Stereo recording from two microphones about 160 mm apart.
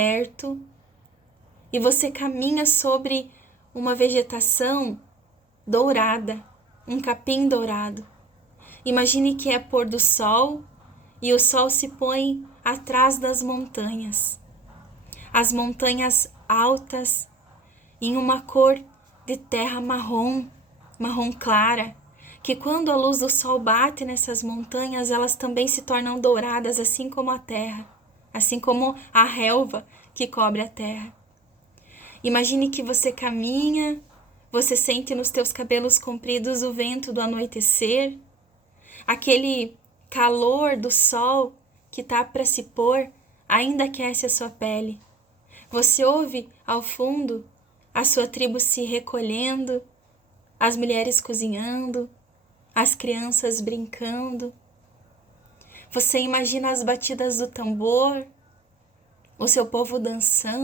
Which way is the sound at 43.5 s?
10° left (ahead or behind).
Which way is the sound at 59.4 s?
15° left (ahead or behind).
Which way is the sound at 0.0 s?
15° left (ahead or behind).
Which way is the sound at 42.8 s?
50° left (ahead or behind).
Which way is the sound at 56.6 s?
15° left (ahead or behind).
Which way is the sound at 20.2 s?
15° left (ahead or behind).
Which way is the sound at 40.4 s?
10° left (ahead or behind).